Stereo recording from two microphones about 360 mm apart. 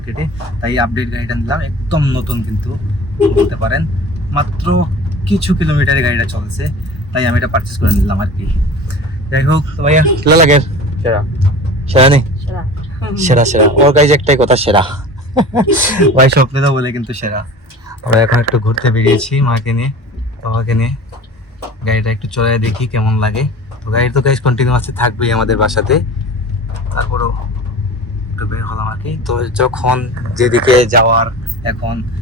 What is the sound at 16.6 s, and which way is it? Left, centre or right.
Speech, centre.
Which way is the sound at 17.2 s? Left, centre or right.
Right.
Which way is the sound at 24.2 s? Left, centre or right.
Centre.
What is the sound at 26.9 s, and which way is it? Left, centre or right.
Speech, left.